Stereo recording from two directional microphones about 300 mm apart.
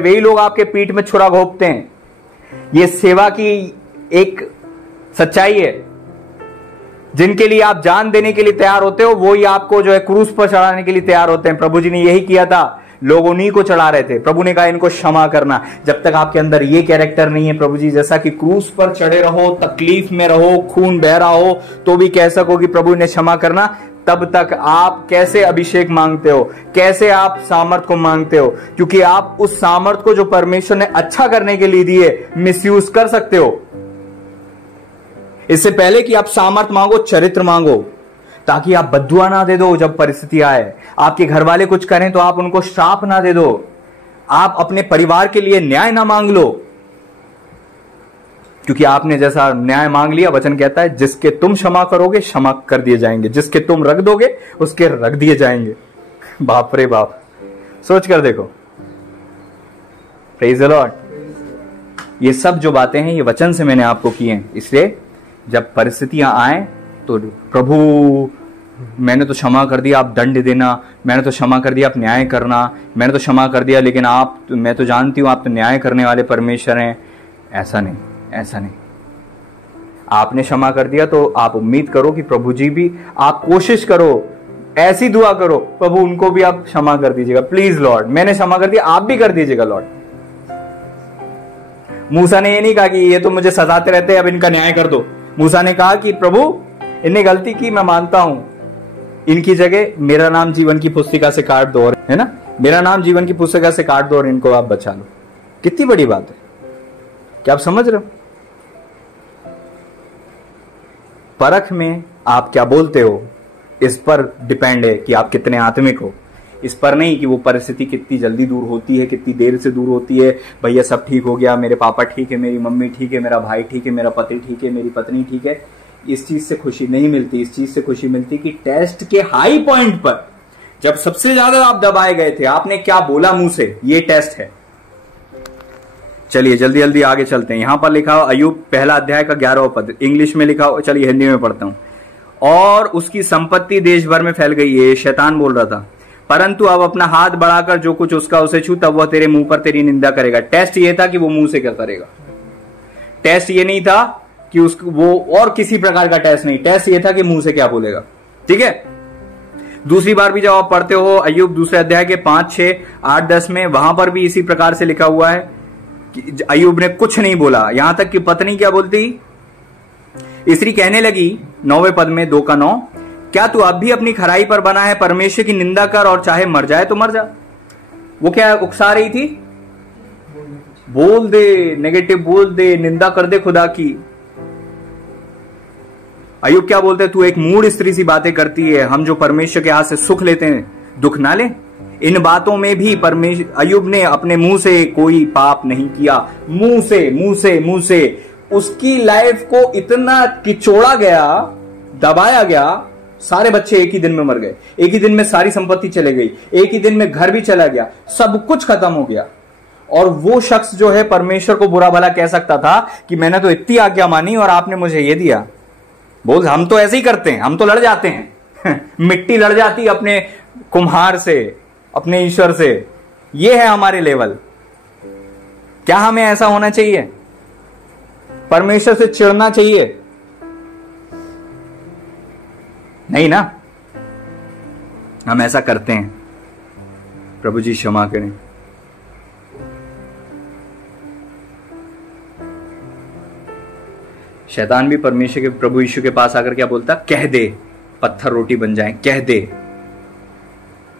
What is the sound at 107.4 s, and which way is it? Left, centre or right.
A man's voice, centre.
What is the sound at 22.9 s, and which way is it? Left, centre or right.
Speech, centre.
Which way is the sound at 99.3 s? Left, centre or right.
Centre.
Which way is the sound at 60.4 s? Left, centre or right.
Centre.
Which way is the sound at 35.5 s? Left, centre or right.
Centre.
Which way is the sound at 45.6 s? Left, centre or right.
Centre.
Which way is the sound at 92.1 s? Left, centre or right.
Centre.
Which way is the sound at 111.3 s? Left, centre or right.
Centre.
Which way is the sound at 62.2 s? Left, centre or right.
Centre.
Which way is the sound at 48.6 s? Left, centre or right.
Centre.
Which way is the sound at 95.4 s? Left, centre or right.
Centre.